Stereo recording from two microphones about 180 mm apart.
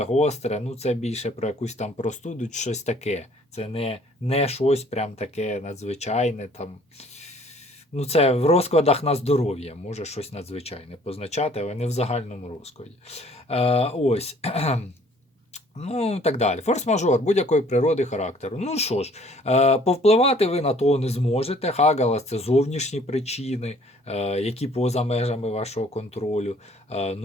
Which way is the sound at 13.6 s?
35° left (ahead or behind).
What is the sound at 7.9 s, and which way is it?
Speech, 35° left (ahead or behind).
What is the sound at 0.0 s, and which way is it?
Speech, 40° left (ahead or behind).